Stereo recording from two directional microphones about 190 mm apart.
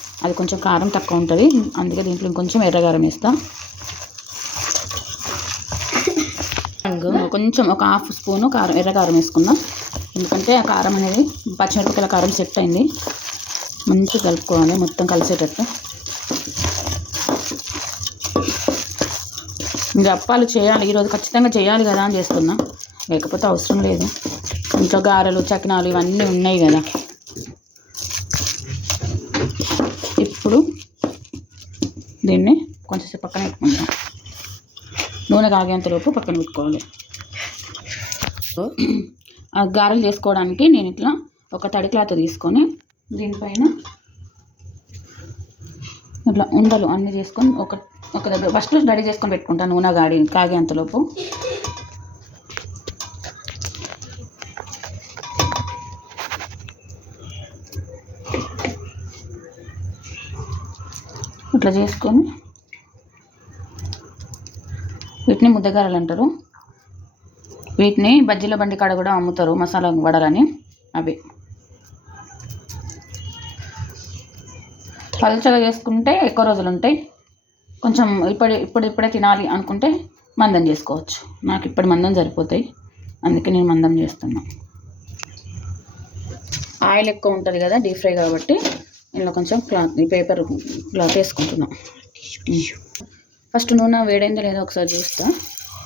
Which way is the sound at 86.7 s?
45° left (ahead or behind).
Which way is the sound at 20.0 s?
20° left (ahead or behind).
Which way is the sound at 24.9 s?
20° left (ahead or behind).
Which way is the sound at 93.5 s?
50° left (ahead or behind).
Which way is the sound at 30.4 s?
30° left (ahead or behind).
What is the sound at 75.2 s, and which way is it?
Speech, 20° left (ahead or behind).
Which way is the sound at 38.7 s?
30° left (ahead or behind).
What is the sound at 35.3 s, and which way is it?
A woman's voice, 30° left (ahead or behind).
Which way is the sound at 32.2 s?
25° left (ahead or behind).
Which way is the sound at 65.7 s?
30° left (ahead or behind).